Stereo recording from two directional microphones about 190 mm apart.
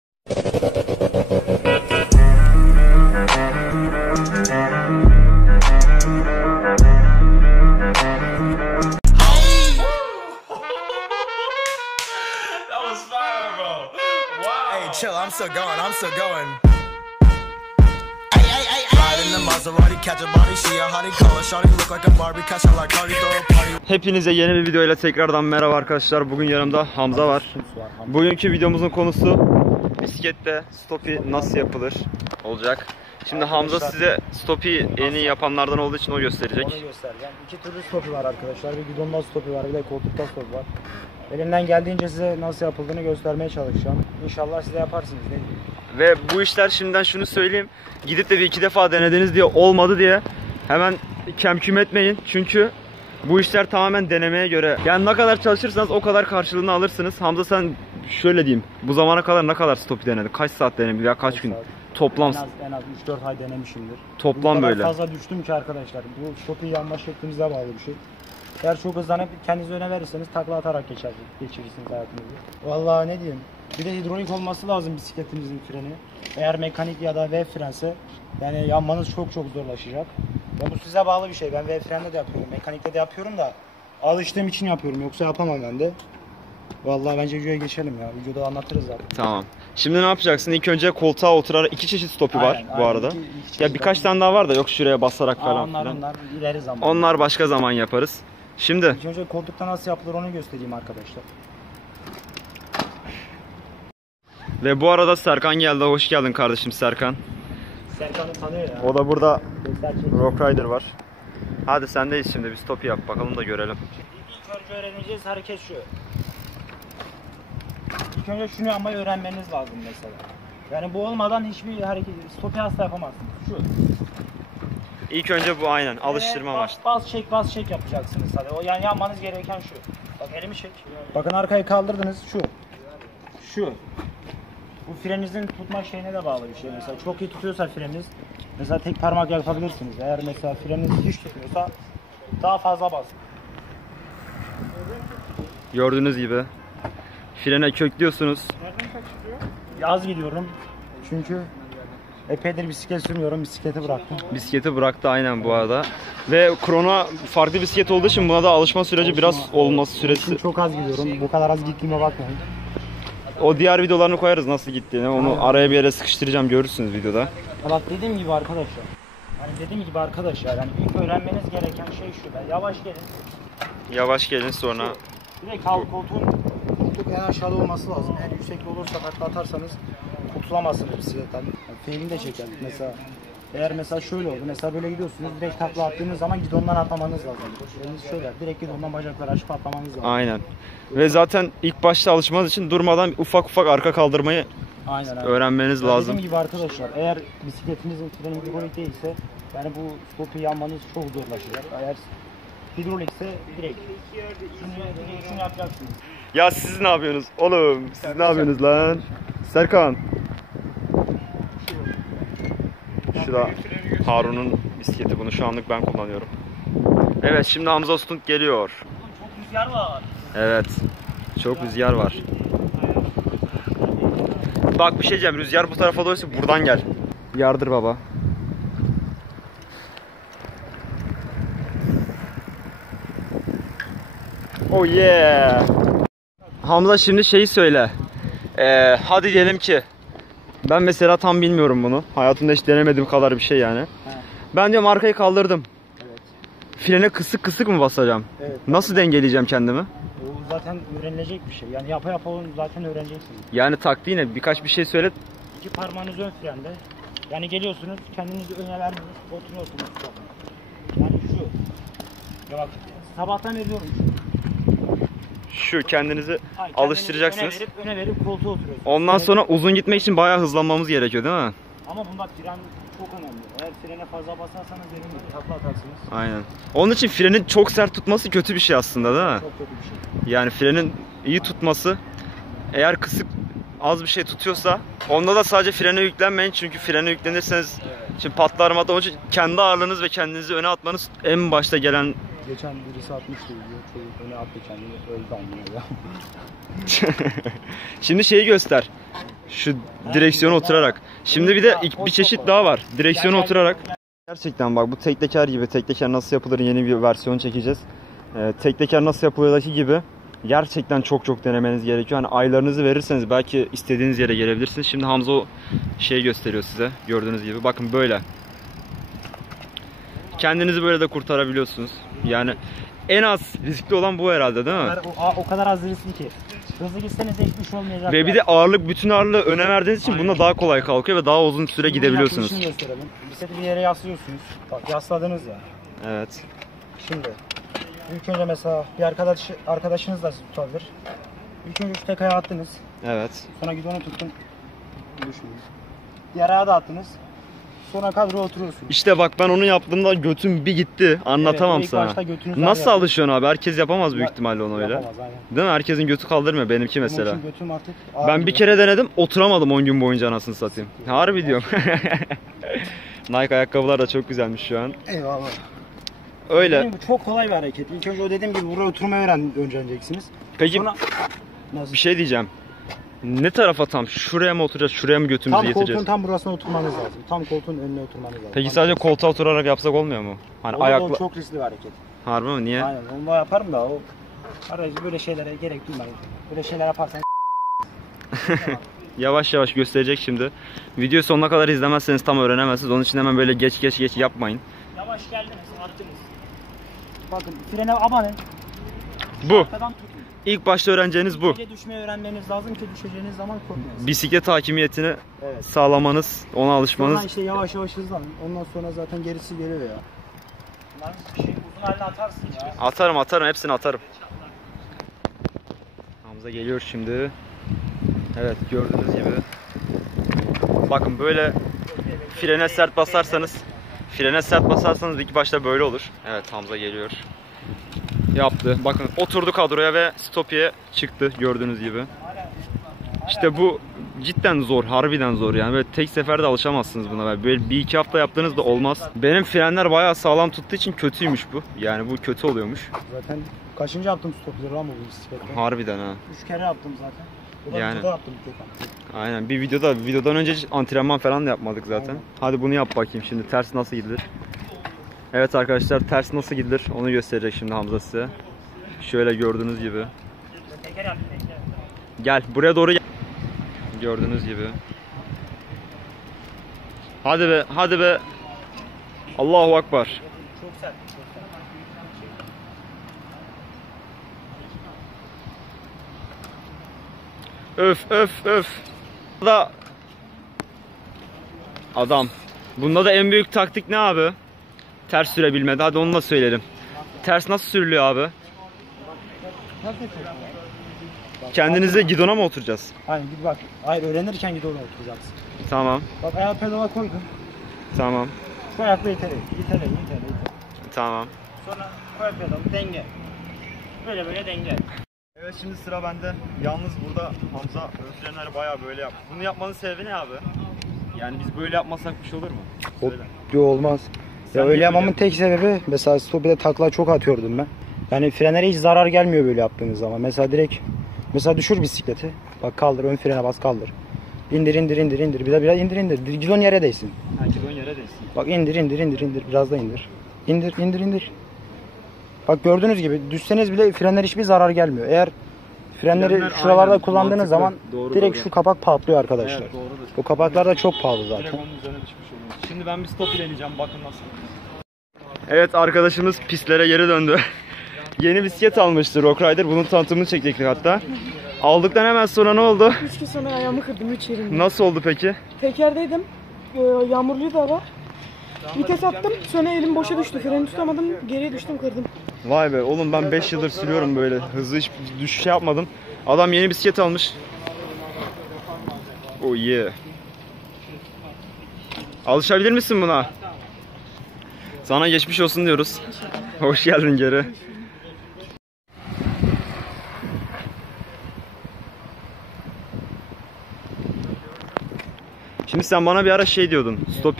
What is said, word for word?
Chill, I'm still going, I'm still going. Ay, ay, ay, ay. In the Maserati, catch a body, she a hottie, call a shawty, look like a Barbie, catch her like Cardi, throw a party. Hepinize yeni bir videoyla tekrardan merhaba arkadaşlar. Bugün yanımda Hamza var. Bugünkü videomuzun konusu bisiklette stopi nasıl yapılır olacak. Şimdi Hamza size stopi en iyi yapanlardan olduğu için o gösterecek. Onu göstereceğim. İki türlü stopi var arkadaşlar. Bir gidonda stopi var, bir de koltukta stopi var. Elimden geldiğince size nasıl yapıldığını göstermeye çalışacağım. İnşallah siz de yaparsınız, değil mi? Ve bu işler şimdiden şunu söyleyeyim. Gidip de bir iki defa denediniz diye olmadı diye hemen kemküm etmeyin. Çünkü bu işler tamamen denemeye göre. Yani ne kadar çalışırsanız o kadar karşılığını alırsınız. Hamza sen şöyle diyeyim. Bu zamana kadar ne kadar stopi denedin? Kaç saat denedin veya kaç gün? Saat. Toplam en az, en az üç dört ay denemişimdir. Toplam bu kadar böyle. Fazla düştüm ki arkadaşlar. Bu stopi yanma şeklimize bağlı bir şey. Eğer çok hızlanıp kendinize öne verirseniz takla atarak geçer, geçirirsiniz hayatınızı. Vallahi ne diyeyim. Bir de hidrolik olması lazım bisikletimizin freni. Eğer mekanik ya da V frense yani yanmanız çok çok zorlaşacak. Ya bu size bağlı bir şey. Ben V frende de yapıyorum, mekanikte de yapıyorum da alıştığım için yapıyorum. Yoksa yapamam ben de. Vallahi bence videoya geçelim ya. Videoda anlatırız zaten. Tamam. Şimdi ne yapacaksın? İlk önce koltuğa oturarak iki çeşit stopi aynen, var bu aynen. arada. İki, iki ya birkaç tane daha var da yok şuraya basarak Aa, falan onlar, filan. Onlar ileri zaman. Onlar başka zaman yaparız. Şimdi İlk önce koltukta nasıl yapılır onu göstereyim arkadaşlar. Ve bu arada Serkan geldi. Hoş geldin kardeşim Serkan. Serkan'ı tanıyor ya. O da burada Rock Rider var. Hadi sendeyiz şimdi. Bir stop yap bakalım da görelim. İlk önce öğreneceğiz hareket şu. İlk önce şunu yapmayı öğrenmeniz lazım mesela. Yani bu olmadan hiçbir hareket, stopi asla yapamazsınız. Şu. İlk önce bu aynen alıştırma amaçlı. Evet, bas, bas çek bas çek yapacaksınız sadece. O yani yapmanız gereken şu. Bak elimi çek. Bakın arkayı kaldırdınız şu. Şu. Bu freninizin tutma şeyine de bağlı bir şey mesela. Çok iyi tutuyorsa freniniz mesela tek parmak yapabilirsiniz. Eğer mesela freniniz hiç tutmuyorsa daha fazla bas. Gördüğünüz gibi frene köklüyorsunuz. Nereden kaçırıyor? Az gidiyorum. Çünkü epeydir bisiklet sürmüyorum, bisikleti bıraktım. Bisikleti bıraktı aynen bu arada. Ve Krono farklı bisiklet olduğu için buna da alışma süreci alışma, biraz olması süresi. Şimdi çok az gidiyorum, bu kadar az gittiğime bakmayın. O diğer videolarını koyarız nasıl gittiğini, onu aynen. araya bir yere sıkıştıracağım, görürsünüz videoda. Bak dediğim gibi arkadaşlar, hani dediğim gibi arkadaşlar, yani ilk öğrenmeniz gereken şey şu, ben yavaş gelin. Yavaş gelin sonra. Şu, bir de koltuğun koltuk en aşağıda olması lazım, eğer yüksekli olursa takla atarsanız kurtulamazsınız bisikletten. Yani failini de çeker mesela. Eğer mesela şöyle oldu, mesela böyle gidiyorsunuz, direkt takla attığınız zaman gidondan atlamanız lazım. Eliniz şöyle, direkt gidondan bacakları açıp atlamanız lazım. Aynen. Ve zaten ilk başta alışmanız için durmadan ufak ufak arka kaldırmayı aynen, aynen. öğrenmeniz yani lazım. Dediğim gibi arkadaşlar, eğer bisikletinizin freni hidrolik değilse, yani bu stopi yanmanız çok zorlaşacak. Eğer hidrolikse direkt şunu, şunu yapacaksınız. Ya siz ne yapıyorsunuz oğlum? Siz Serkan, ne yapıyorsunuz lan? Serkan. Şu da Harun'un bisikleti, bunu şu anlık ben kullanıyorum. Evet şimdi Hamza Stunt geliyor. Çok rüzgar var. Evet. Çok rüzgar var. Bak bir şey diyeceğim, rüzgar bu tarafa doğruysa buradan gel. Yardır baba. Oh yeah. Hamza şimdi şeyi söyle. Ee, hadi diyelim ki ben mesela tam bilmiyorum bunu. Hayatımda hiç denemediğim kadar bir şey yani. He. Ben diyorum arkayı kaldırdım. Evet. Frene kısık kısık mı basacağım? Evet. Nasıl dengeleyeceğim kendimi? O zaten öğrenilecek bir şey. Yani yapa yapa onu zaten öğreneceksiniz. Yani taktiği ne? Birkaç bir şey söyle. İki parmağınız ön frende. Yani geliyorsunuz, kendinizi öne vermiyorsunuz, oturuyorsunuz. Yani şu. Ya bak sabahtan ediyorum şu. Şu kendinizi Hayır, alıştıracaksınız. Öne verip, öne verip koltuğa oturuyorsunuz. Ondan öne sonra uzun gitmek için bayağı hızlanmamız gerekiyor değil mi? Ama bunda fren çok önemli. Eğer frene fazla basarsanız yerin gibi takla atarsınız. Aynen. Onun için frenin çok sert tutması kötü bir şey aslında değil mi? Çok kötü bir şey. Yani frenin iyi tutması, eğer kısık az bir şey tutuyorsa, onda da sadece frene yüklenmeyin çünkü frene yüklenirseniz evet. Şimdi patlar matlar, onun için kendi ağırlığınız ve kendinizi öne atmanız en başta gelen. Geçen birisi atmıştı, çocuk öne attı kendini, öldü anlıyor ya. Şimdi şeyi göster. Şu direksiyona oturarak. Şimdi bir de bir çeşit daha var. Direksiyona oturarak. Gerçekten bak bu tek teker gibi. Tek teker nasıl yapılır yeni bir versiyon çekeceğiz. Ee, tek teker nasıl yapılırdaki gibi. Gerçekten çok çok denemeniz gerekiyor. Hani aylarınızı verirseniz belki istediğiniz yere gelebilirsiniz. Şimdi Hamza o şeyi gösteriyor size. Gördüğünüz gibi. Bakın böyle. Kendinizi böyle de kurtarabiliyorsunuz. Yani en az riskli olan bu herhalde değil mi? O, o kadar az riskli ki. Hızlı gitseniz de hiçbir şey olmayacak. Ve bir de ağırlık, bütün ağırlığı öne verdiğiniz için bunda daha kolay kalkıyor ve daha uzun süre gidebiliyorsunuz. Şimdi gösterelim. Bisikleti bir yere yaslıyorsunuz. Bak yasladınız ya. Evet. Şimdi ilk önce mesela bir arkadaş arkadaşınız da tutabilir. İlk önce şu tek ayağı attınız. Evet. Sonra gidonu tuttun. Diğer ayağı da attınız. Sonra kadroya oturuyorsun. İşte bak ben onu yaptığımda götüm bir gitti. Anlatamam evet, sana. Nasıl alışıyorsun abi? Herkes yapamaz büyük ya, ihtimalle onu öyle. Yapamaz, aynen. Değil mi? Herkesin götü kaldırmıyor. Benimki mesela. Götüm artık ben bir kere denedim. Oturamadım on gün boyunca anasını satayım. Harbi diyorum. Nike ayakkabılar da çok güzelmiş şu an. Eyvallah. Öyle. Bu çok kolay bir hareket. İlk önce o dediğim gibi buraya oturmayı öğreneceksiniz. Peki sonra... bir şey diyeceğim. Ne tarafa tam? Şuraya mı oturacağız? Şuraya mı götümüzü tam getireceğiz? Tam koltuğun tam burasına oturmanız lazım. Tam koltuğun önüne oturmanız lazım. Peki tam sadece tam koltuğa oturarak yapsak olmuyor mu? Hani ayakla... çok riskli bir hareket. Harbi mi? Niye? Aynen. Onu da yaparım da o aracı böyle şeylere gerek duymayın. Böyle şeyler yaparsan yavaş yavaş gösterecek şimdi. Video sonuna kadar izlemezseniz tam öğrenemezsiniz. Onun için hemen böyle geç geç geç yapmayın. Yavaş geldiniz, attınız. Bakın frene abanın. Bu. İlk başta öğreneceğiniz bu. Önce düşmeyi öğrenmeniz lazım ki düşeceğiniz zaman korkmayın. Bisiklet hakimiyetini evet. sağlamanız, ona alışmanız. Sonra işte yavaş yavaş hızlanın. Ondan sonra zaten gerisi geliyor ya. Bunlar şey, uzun halde atarsın ya. Atarım atarım, hepsini atarım. Hamza geliyor şimdi. Evet, gördüğünüz gibi. Bakın böyle frene sert basarsanız, frene sert basarsanız ilk başta böyle olur. Evet, Hamza geliyor. Yaptı. Bakın oturdu kadroya ve stopiye çıktı gördüğünüz gibi. İşte bu cidden zor, harbiden zor yani. Böyle tek seferde alışamazsınız buna. Böyle bir iki hafta yaptığınızda olmaz. Benim frenler bayağı sağlam tuttuğu için kötüymüş bu. Yani bu kötü oluyormuş. Zaten kaçıncı yaptım stopları ama bu bisiklette? Harbiden ha. Üç kere yaptım zaten. Bu yani. Videoda yaptım bir tek. Aynen bir videoda, videodan önce antrenman falan da yapmadık zaten. Aynen. Hadi bunu yap bakayım şimdi, ters nasıl gidilir? Evet arkadaşlar, ters nasıl gidilir onu gösterecek şimdi Hamza size. Şöyle gördüğünüz gibi. Gel buraya doğru gel. Gördüğünüz gibi. Hadi be, hadi be. Allahu Ekber. Çok sert. Öf öf öf. Da adam. Bunda da en büyük taktik ne abi? Ters sürebilmedi. Hadi onu da söyleyelim. Ters nasıl sürülüyor abi? Kendinize gidona mı oturacağız? Hayır, bak. Hayır, öğrenirken gidona oturacaksın. Tamam. Bak ayağı pedala koydum. Tamam. Şu ayakla itelim. İtelim, itelim, itelim. Tamam. Sonra koy pedalı, denge. Böyle böyle denge. Evet, şimdi sıra bende. Yalnız burada Hamza ön frenleri bayağı böyle yaptı. Bunu yapmanın sebebi ne abi? Yani biz böyle yapmasak bir şey olur mu? Söyle. Yok, olmaz. Sen ya öyle yapmamın tek sebebi mesela stopide takla çok atıyordum ben. Yani frenlere hiç zarar gelmiyor böyle yaptığınız zaman. Mesela direkt mesela düşür bisikleti. Bak kaldır, ön frene bas, kaldır. İndir indir indir indir. Bir de biraz indir indir. Gidon yere değsin. Ha, gidon yere değsin. Bak indir indir indir indir. Biraz da indir. İndir indir indir. Bak gördüğünüz gibi düşseniz bile frenler hiçbir zarar gelmiyor. Eğer frenleri frenler şuralarda aynen, kullandığınız mantıklı. Zaman doğru, direkt doğru. Şu kapak patlıyor arkadaşlar. Evet, o kapaklar da çok pahalı zaten. Şimdi ben bir stop ileneceğim. Bakın nasıl. Evet, arkadaşımız pistlere geri döndü. Yeni bisiklet almıştı Rock Rider. Bunun tanıtımını çekecektik hatta. Aldıktan hemen sonra ne oldu? üç gün sonra ayağımı kırdım üç yerimde. Nasıl oldu peki? Tekerdeydim. Ee, yağmurluydu hava. Vites attım. Sonra elim boşa düştü. Freni tutamadım. Geriye düştüm, kırdım. Vay be oğlum, ben beş yıldır sürüyorum böyle. Hızlı hiç düşüş şey yapmadım. Adam yeni bisiklet almış. Oh yeah. Alışabilir misin buna? Sana geçmiş olsun diyoruz. Hoş geldin geri. Şimdi sen bana bir ara şey diyordun. Stop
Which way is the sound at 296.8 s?
10° left (ahead or behind).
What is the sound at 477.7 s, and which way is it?
Speech, 5° left (ahead or behind).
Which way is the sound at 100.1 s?
20° left (ahead or behind).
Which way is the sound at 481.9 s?
5° left (ahead or behind).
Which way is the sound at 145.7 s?
10° left (ahead or behind).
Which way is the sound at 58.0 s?
30° left (ahead or behind).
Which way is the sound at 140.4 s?
10° left (ahead or behind).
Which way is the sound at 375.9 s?
15° left (ahead or behind).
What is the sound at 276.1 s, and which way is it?
A man's voice, centre (ahead or behind).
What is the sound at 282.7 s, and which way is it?
Speech, 10° left (ahead or behind).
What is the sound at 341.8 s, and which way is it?
Speech, 10° left (ahead or behind).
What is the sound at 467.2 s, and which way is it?
Speech, 5° left (ahead or behind).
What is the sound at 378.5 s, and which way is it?
Speech, 5° left (ahead or behind).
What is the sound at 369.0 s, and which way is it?
Speech, 50° left (ahead or behind).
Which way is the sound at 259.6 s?
15° left (ahead or behind).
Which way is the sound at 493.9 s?
25° left (ahead or behind).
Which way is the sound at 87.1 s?
50° left (ahead or behind).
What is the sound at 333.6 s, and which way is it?
Speech, 5° left (ahead or behind).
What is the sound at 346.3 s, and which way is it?
Speech, 20° left (ahead or behind).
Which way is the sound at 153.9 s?
15° left (ahead or behind).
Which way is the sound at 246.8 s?
10° left (ahead or behind).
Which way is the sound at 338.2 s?
5° left (ahead or behind).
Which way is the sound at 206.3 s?
5° left (ahead or behind).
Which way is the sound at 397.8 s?
30° left (ahead or behind).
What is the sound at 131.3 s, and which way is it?
Speech, 25° left (ahead or behind).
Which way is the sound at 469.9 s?
5° left (ahead or behind).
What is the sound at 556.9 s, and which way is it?
Speech, 20° left (ahead or behind).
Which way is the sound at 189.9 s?
10° left (ahead or behind).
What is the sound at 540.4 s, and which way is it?
Speech, 5° left (ahead or behind).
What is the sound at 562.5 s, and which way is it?
Speech, 10° left (ahead or behind).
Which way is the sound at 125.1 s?
10° left (ahead or behind).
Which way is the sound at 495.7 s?
10° left (ahead or behind).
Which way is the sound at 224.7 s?
10° left (ahead or behind).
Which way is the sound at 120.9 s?
5° right (ahead or behind).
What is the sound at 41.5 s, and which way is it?
A man's voice, 5° left (ahead or behind).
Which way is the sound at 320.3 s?
5° left (ahead or behind).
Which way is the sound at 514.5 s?
10° left (ahead or behind).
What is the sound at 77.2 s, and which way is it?
Speech, 25° left (ahead or behind).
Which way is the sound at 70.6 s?
25° left (ahead or behind).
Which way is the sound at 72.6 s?
10° left (ahead or behind).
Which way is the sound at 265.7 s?
10° left (ahead or behind).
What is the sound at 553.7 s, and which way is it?
Speech, 10° left (ahead or behind).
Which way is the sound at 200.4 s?
20° left (ahead or behind).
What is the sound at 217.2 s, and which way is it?
Speech, 10° left (ahead or behind).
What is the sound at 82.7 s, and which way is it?
Speech, 40° left (ahead or behind).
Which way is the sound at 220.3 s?
5° left (ahead or behind).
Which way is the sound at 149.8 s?
5° left (ahead or behind).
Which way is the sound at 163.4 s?
15° left (ahead or behind).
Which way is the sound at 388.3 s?
Centre (ahead or behind).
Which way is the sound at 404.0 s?
Centre (ahead or behind).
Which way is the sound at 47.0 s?
15° left (ahead or behind).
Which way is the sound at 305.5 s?
15° left (ahead or behind).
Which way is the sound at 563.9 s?
15° left (ahead or behind).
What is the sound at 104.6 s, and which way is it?
Speech, 5° left (ahead or behind).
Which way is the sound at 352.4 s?
5° left (ahead or behind).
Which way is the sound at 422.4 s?
5° left (ahead or behind).